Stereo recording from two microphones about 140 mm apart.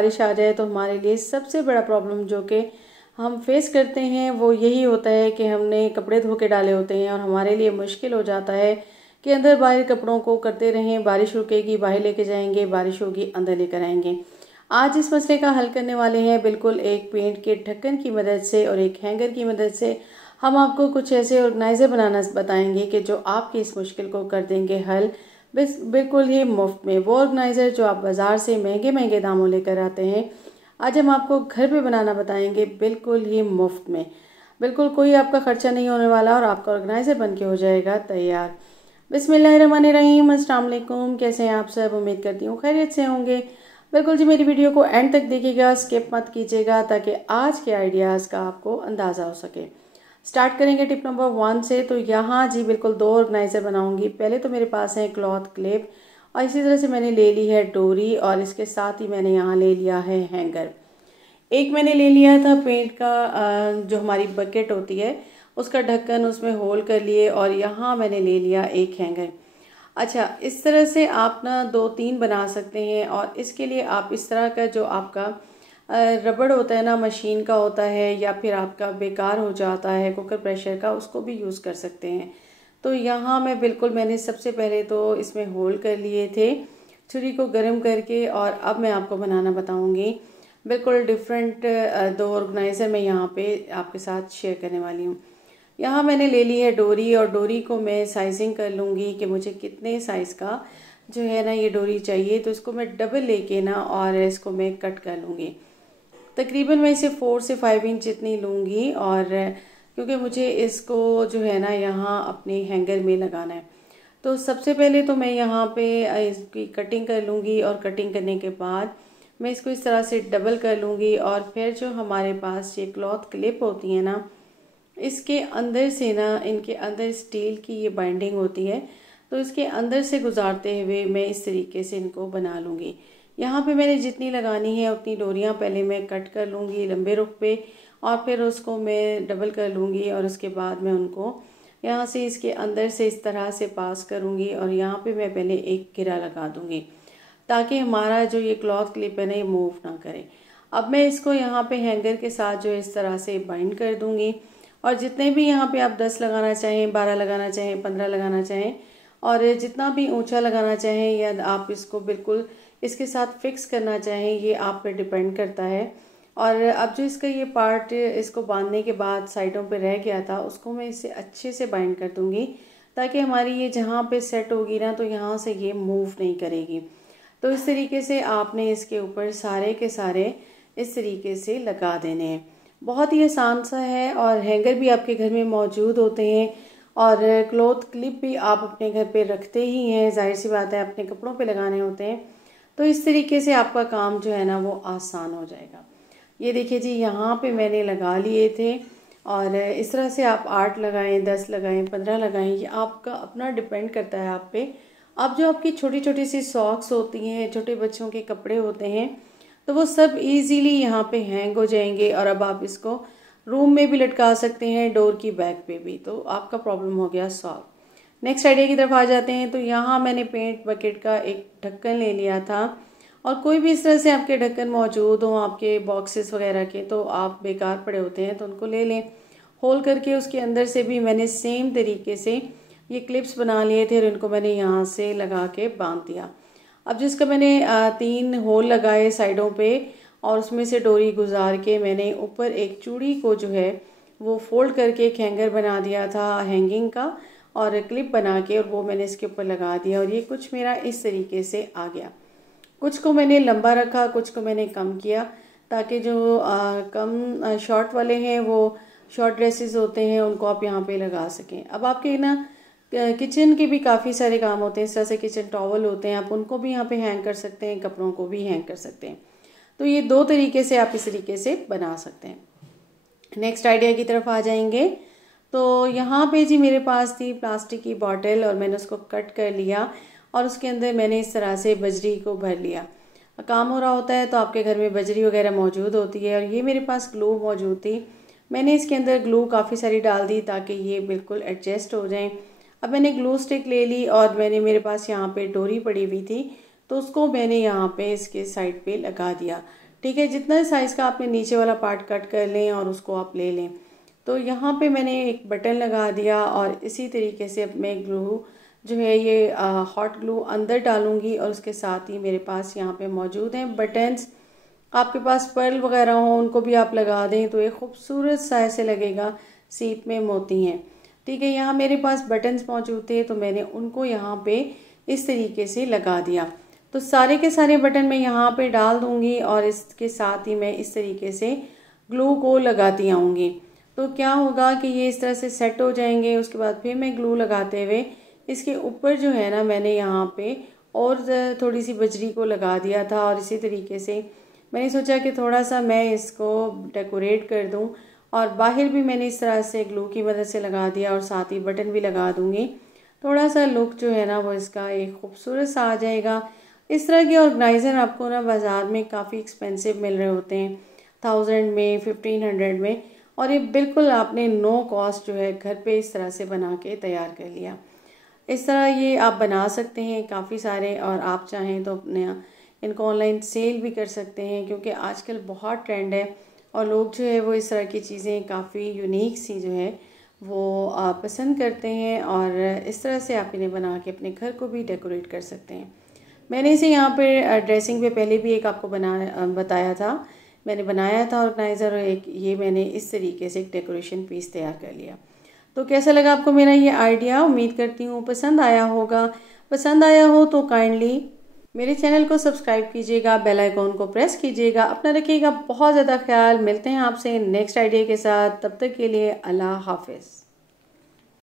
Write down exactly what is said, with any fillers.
बारिश आ जाए तो हमारे लिए सबसे बड़ा प्रॉब्लम जो कि हम फेस करते हैं वो यही होता है कि हमने कपड़े धो के डाले होते हैं और हमारे लिए मुश्किल हो जाता है कि अंदर बाहर कपड़ों को करते रहें। बारिश रुकेगी, बाहर लेके जाएंगे, बारिश होगी, अंदर लेकर आएंगे। आज इस मसले का हल करने वाले हैं बिल्कुल एक पेंट के ढक्कन की मदद से और एक हैंगर की मदद से। हम आपको कुछ ऐसे ऑर्गेनाइज़र बनाना बताएंगे कि जो आपकी इस मुश्किल को कर देंगे हल बिल्कुल ही मुफ्त में। वो ऑर्गेनाइज़र जो आप बाज़ार से महंगे महंगे दामों लेकर आते हैं, आज हम आपको घर पे बनाना बताएंगे बिल्कुल ही मुफ्त में। बिल्कुल कोई आपका खर्चा नहीं होने वाला और आपका ऑर्गेनाइज़र बन के हो जाएगा तैयार। बिस्मिल्लाहिर्रहमानिर्रहीम, अस्सलाम वालेकुम। कैसे हैं आप सब? उम्मीद करती हूँ खैरियत से होंगे। बिल्कुल जी, मेरी वीडियो को एंड तक देखिएगा, स्किप मत कीजिएगा ताकि आज के आइडियाज़ का आपको अंदाज़ा हो सके। स्टार्ट करेंगे टिप नंबर वन से। तो यहाँ जी बिल्कुल दो ऑर्गेनाइज़र बनाऊंगी। पहले तो मेरे पास है क्लॉथ क्लिप और इसी तरह से मैंने ले ली है डोरी और इसके साथ ही मैंने यहाँ ले लिया है हैंगर। एक मैंने ले लिया था पेंट का जो हमारी बकेट होती है उसका ढक्कन, उसमें होल कर लिए और यहाँ मैंने ले लिया एक हैंगर। अच्छा, इस तरह से आप ना दो तीन बना सकते हैं और इसके लिए आप इस तरह का जो आपका रबड़ होता है ना, मशीन का होता है या फिर आपका बेकार हो जाता है कुकर प्रेशर का, उसको भी यूज़ कर सकते हैं। तो यहाँ मैं बिल्कुल मैंने सबसे पहले तो इसमें होल कर लिए थे छुरी को गर्म करके और अब मैं आपको बनाना बताऊँगी। बिल्कुल डिफरेंट दो ऑर्गेनाइज़र मैं यहाँ पे आपके साथ शेयर करने वाली हूँ। यहाँ मैंने ले ली है डोरी और डोरी को मैं साइजिंग कर लूँगी कि मुझे कितने साइज़ का जो है ना ये डोरी चाहिए। तो इसको मैं डबल लेके ना और इसको मैं कट कर लूँगी। तकरीबन मैं इसे फोर से फाइव इंच जितनी लूँगी और क्योंकि मुझे इसको जो है ना यहाँ अपने हैंगर में लगाना है। तो सबसे पहले तो मैं यहाँ पे इसकी कटिंग कर लूँगी और कटिंग करने के बाद मैं इसको इस तरह से डबल कर लूँगी और फिर जो हमारे पास ये क्लॉथ क्लिप होती है ना, इसके अंदर से ना, इनके अंदर स्टील की ये बाइंडिंग होती है, तो इसके अंदर से गुजारते हुए मैं इस तरीके से इनको बना लूँगी। यहाँ पे मैंने जितनी लगानी है उतनी डोरियाँ पहले मैं कट कर लूँगी लंबे रुख पे और फिर उसको मैं डबल कर लूँगी और उसके बाद मैं उनको यहाँ से इसके अंदर से इस तरह से पास करूँगी और यहाँ पे मैं पहले एक घेरा लगा दूँगी ताकि हमारा जो ये क्लॉथ क्लिप है ना ये मूव ना करे। अब मैं इसको यहाँ पे हैंगर के साथ जो इस तरह से बाइंड कर दूँगी और जितने भी यहाँ पे आप दस लगाना चाहें, बारह लगाना चाहें, पंद्रह लगाना चाहें और जितना भी ऊंचा लगाना चाहें या आप इसको बिल्कुल इसके साथ फिक्स करना चाहें, ये आप पे डिपेंड करता है। और अब जो इसका ये पार्ट इसको बांधने के बाद साइडों पे रह गया था उसको मैं इसे अच्छे से बाइंड कर दूँगी ताकि हमारी ये जहाँ पे सेट होगी ना तो यहाँ से ये मूव नहीं करेगी। तो इस तरीके से आपने इसके ऊपर सारे के सारे इस तरीके से लगा देने हैं। बहुत ही आसान सा है और हैंगर भी आपके घर में मौजूद होते हैं और क्लॉथ क्लिप भी आप अपने घर पे रखते ही हैं, जाहिर सी बात है अपने कपड़ों पे लगाने होते हैं। तो इस तरीके से आपका काम जो है ना वो आसान हो जाएगा। ये देखिए जी, यहाँ पे मैंने लगा लिए थे और इस तरह से आप आठ लगाएं, दस लगाएं, पंद्रह लगाएं, ये आपका अपना डिपेंड करता है आप पे। अब जो आपकी छोटी छोटी सी सॉक्स होती हैं, छोटे बच्चों के कपड़े होते हैं, तो वो सब इजीली यहाँ पे हैंग हो जाएंगे और अब आप इसको रूम में भी लटका सकते हैं, डोर की बैक पे भी, तो आपका प्रॉब्लम हो गया सॉल्व। नेक्स्ट आइडिया की तरफ आ जाते हैं। तो यहाँ मैंने पेंट बकेट का एक ढक्कन ले लिया था, और कोई भी इस तरह से आपके ढक्कन मौजूद हो आपके बॉक्सेस वगैरह के, तो आप बेकार पड़े होते हैं तो उनको ले लें। होल करके उसके अंदर से भी मैंने सेम तरीके से ये क्लिप्स बना लिए थे और इनको मैंने यहाँ से लगा के बांध दिया। अब जिसका मैंने तीन होल लगाए साइडों पे और उसमें से डोरी गुजार के मैंने ऊपर एक चूड़ी को जो है वो फोल्ड करके एक हैंगर बना दिया था हैंगिंग का, और क्लिप बना के और वो मैंने इसके ऊपर लगा दिया। और ये कुछ मेरा इस तरीके से आ गया। कुछ को मैंने लंबा रखा, कुछ को मैंने कम किया, ताकि जो आ, कम शॉर्ट वाले हैं वो शॉर्ट ड्रेसेस होते हैं उनको आप यहाँ पे लगा सकें। अब आपके ना किचन के भी काफ़ी सारे काम होते हैं, इस तरह से किचन टॉवल होते हैं, आप उनको भी यहाँ पे हैंग कर सकते हैं, कपड़ों को भी हैंग कर सकते हैं। तो ये दो तरीके से आप इस तरीके से बना सकते हैं। नेक्स्ट आइडिया की तरफ आ जाएंगे। तो यहाँ पे जी मेरे पास थी प्लास्टिक की बॉटल और मैंने उसको कट कर लिया और उसके अंदर मैंने इस तरह से बजरी को भर लिया। काम हो रहा होता है तो आपके घर में बजरी वगैरह मौजूद होती है, और ये मेरे पास ग्लू मौजूद थी। मैंने इसके अंदर ग्लू काफ़ी सारी डाल दी ताकि ये बिल्कुल एडजस्ट हो जाएं। अब मैंने ग्लू स्टिक ले ली और मैंने मेरे पास यहाँ पे डोरी पड़ी हुई थी तो उसको मैंने यहाँ पे इसके साइड पे लगा दिया। ठीक है, जितना साइज़ का आपने नीचे वाला पार्ट कट कर लें और उसको आप ले लें। तो यहाँ पे मैंने एक बटन लगा दिया और इसी तरीके से अब मैं ग्लू जो है ये हॉट ग्लू अंदर डालूंगी, और उसके साथ ही मेरे पास यहाँ पे मौजूद हैं बटन्स। आपके पास पर्ल वगैरह हो उनको भी आप लगा दें तो ये खूबसूरत सा ऐसे लगेगा सीप में मोती हैं। ठीक है, यहाँ मेरे पास बटन्स मौजूद थे तो मैंने उनको यहाँ पे इस तरीके से लगा दिया। तो सारे के सारे बटन मैं यहाँ पे डाल दूंगी और इसके साथ ही मैं इस तरीके से ग्लू को लगाती आऊँगी। तो क्या होगा कि ये इस तरह से सेट हो जाएंगे। उसके बाद फिर मैं ग्लू लगाते हुए इसके ऊपर जो है ना मैंने यहाँ पे और थोड़ी सी बजरी को लगा दिया था, और इसी तरीके से मैंने सोचा कि थोड़ा सा मैं इसको डेकोरेट कर दूं, और बाहर भी मैंने इस तरह से ग्लू की मदद से लगा दिया और साथ ही बटन भी लगा दूंगी। थोड़ा सा लुक जो है ना वो इसका एक खूबसूरत सा आ जाएगा। इस तरह के ऑर्गेनाइज़र आपको ना बाज़ार में काफ़ी एक्सपेंसिव मिल रहे होते हैं, थाउजेंड में, फिफ्टीन हंड्रेड में, और ये बिल्कुल आपने नो कॉस्ट जो है घर पे इस तरह से बना के तैयार कर लिया। इस तरह ये आप बना सकते हैं काफ़ी सारे, और आप चाहें तो अपने इनको ऑनलाइन सेल भी कर सकते हैं, क्योंकि आजकल बहुत ट्रेंड है और लोग जो है वो इस तरह की चीज़ें काफ़ी यूनिक सी जो है वो पसंद करते हैं, और इस तरह से आप इन्हें बना के अपने घर को भी डेकोरेट कर सकते हैं। मैंने इसे यहाँ पे ड्रेसिंग पे पहले भी एक आपको बना बताया था, मैंने बनाया था ऑर्गेनाइज़र, और एक ये मैंने इस तरीके से एक डेकोरेशन पीस तैयार कर लिया। तो कैसा लगा आपको मेरा ये आइडिया? उम्मीद करती हूँ पसंद आया होगा। पसंद आया हो तो काइंडली मेरे चैनल को सब्सक्राइब कीजिएगा, बेल आइकॉन को प्रेस कीजिएगा। अपना रखिएगा बहुत ज़्यादा ख्याल। मिलते हैं आपसे नेक्स्ट आइडिया के साथ, तब तक के लिए अल्लाह हाफिज़।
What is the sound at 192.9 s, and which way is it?
A woman's voice, 5° left (ahead or behind).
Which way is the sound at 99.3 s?
Centre (ahead or behind).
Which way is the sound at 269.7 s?
5° left (ahead or behind).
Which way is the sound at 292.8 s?
5° left (ahead or behind).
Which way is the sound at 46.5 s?
10° right (ahead or behind).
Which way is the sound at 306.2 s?
10° left (ahead or behind).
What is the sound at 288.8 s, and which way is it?
Speech, 5° left (ahead or behind).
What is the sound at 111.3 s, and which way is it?
Speech, 10° right (ahead or behind).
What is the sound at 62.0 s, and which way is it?
Speech, 10° right (ahead or behind).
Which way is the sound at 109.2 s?
5° right (ahead or behind).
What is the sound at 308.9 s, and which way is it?
Speech, 10° left (ahead or behind).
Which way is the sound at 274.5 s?
5° left (ahead or behind).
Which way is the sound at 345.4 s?
5° left (ahead or behind).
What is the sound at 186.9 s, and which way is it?
A woman's voice, 10° left (ahead or behind).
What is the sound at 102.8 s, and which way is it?
Speech, centre (ahead or behind).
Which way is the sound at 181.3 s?
10° left (ahead or behind).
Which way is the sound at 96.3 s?
Centre (ahead or behind).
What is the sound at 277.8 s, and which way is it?
Speech, 5° left (ahead or behind).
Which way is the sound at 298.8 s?
5° left (ahead or behind).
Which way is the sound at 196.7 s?
10° left (ahead or behind).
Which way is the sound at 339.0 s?
Centre (ahead or behind).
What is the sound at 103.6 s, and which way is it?
Speech, 10° left (ahead or behind).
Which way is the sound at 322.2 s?
5° left (ahead or behind).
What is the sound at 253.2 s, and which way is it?
A woman's voice, 10° left (ahead or behind).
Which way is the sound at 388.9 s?
5° left (ahead or behind).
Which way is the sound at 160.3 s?
15° left (ahead or behind).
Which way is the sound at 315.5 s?
10° left (ahead or behind).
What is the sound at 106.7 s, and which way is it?
Speech, 5° right (ahead or behind).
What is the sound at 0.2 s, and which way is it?
A woman's voice, centre (ahead or behind).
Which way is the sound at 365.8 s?
10° left (ahead or behind).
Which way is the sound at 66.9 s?
10° right (ahead or behind).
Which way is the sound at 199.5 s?
5° left (ahead or behind).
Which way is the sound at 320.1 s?
10° left (ahead or behind).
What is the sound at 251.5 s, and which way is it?
Speech, 10° left (ahead or behind).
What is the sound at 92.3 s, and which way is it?
Speech, 5° left (ahead or behind).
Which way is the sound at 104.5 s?
Centre (ahead or behind).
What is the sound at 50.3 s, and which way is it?
Speech, 10° right (ahead or behind).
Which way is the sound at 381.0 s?
Centre (ahead or behind).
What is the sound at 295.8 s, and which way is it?
Speech, centre (ahead or behind).